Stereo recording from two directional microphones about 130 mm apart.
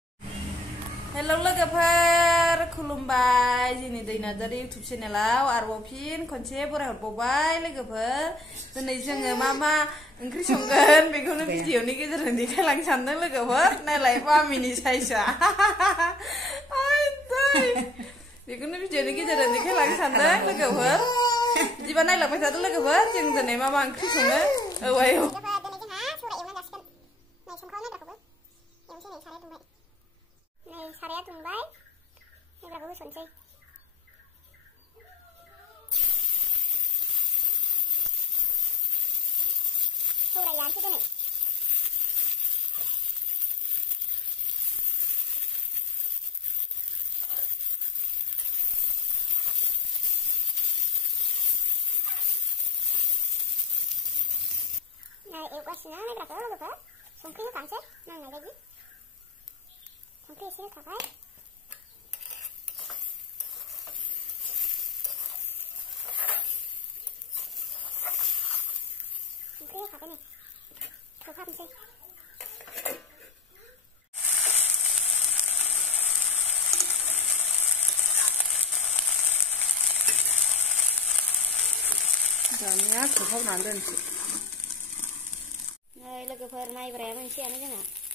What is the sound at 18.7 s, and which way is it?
A woman's voice, 5° left (ahead or behind).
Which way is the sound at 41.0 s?
Centre (ahead or behind).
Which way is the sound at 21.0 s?
35° left (ahead or behind).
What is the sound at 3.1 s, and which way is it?
A woman's voice, centre (ahead or behind).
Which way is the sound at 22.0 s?
Centre (ahead or behind).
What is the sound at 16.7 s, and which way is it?
Whimper, centre (ahead or behind).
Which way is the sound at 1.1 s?
5° left (ahead or behind).